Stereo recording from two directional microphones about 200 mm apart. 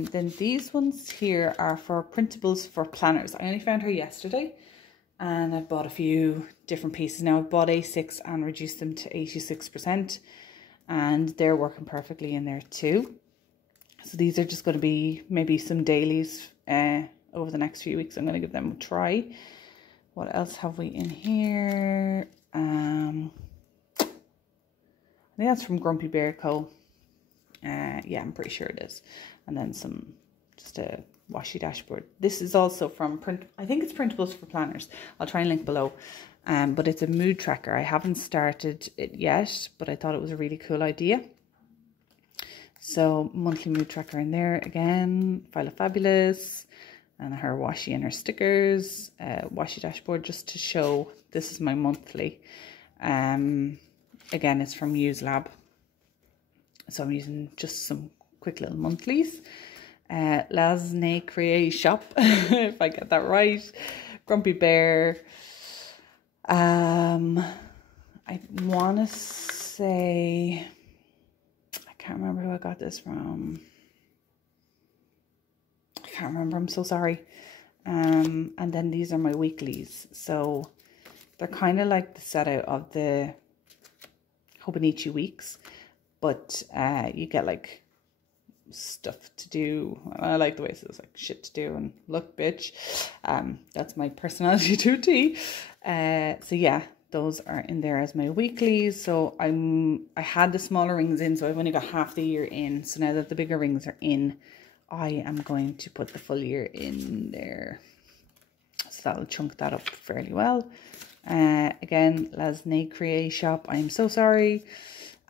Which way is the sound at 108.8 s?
25° left (ahead or behind).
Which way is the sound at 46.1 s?
25° left (ahead or behind).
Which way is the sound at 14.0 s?
20° left (ahead or behind).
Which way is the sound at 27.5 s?
30° left (ahead or behind).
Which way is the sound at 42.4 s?
25° left (ahead or behind).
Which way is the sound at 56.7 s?
25° left (ahead or behind).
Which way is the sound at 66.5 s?
20° left (ahead or behind).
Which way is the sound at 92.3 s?
20° left (ahead or behind).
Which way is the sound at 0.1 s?
20° left (ahead or behind).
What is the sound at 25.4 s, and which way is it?
Speech, 15° left (ahead or behind).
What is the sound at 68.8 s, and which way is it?
Speech, 20° left (ahead or behind).